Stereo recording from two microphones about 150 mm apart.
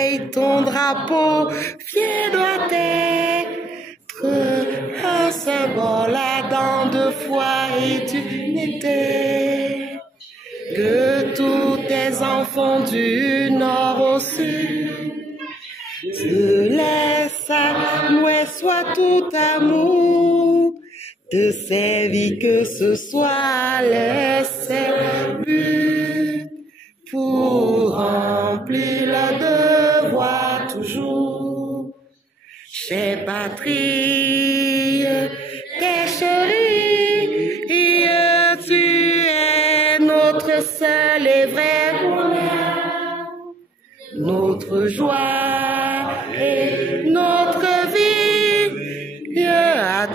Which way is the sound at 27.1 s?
Centre (ahead or behind).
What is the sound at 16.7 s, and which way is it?
Music, 45° left (ahead or behind).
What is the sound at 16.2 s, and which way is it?
Mantra, 45° left (ahead or behind).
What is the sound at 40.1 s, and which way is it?
Music, centre (ahead or behind).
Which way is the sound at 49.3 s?
10° left (ahead or behind).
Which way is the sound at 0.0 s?
25° left (ahead or behind).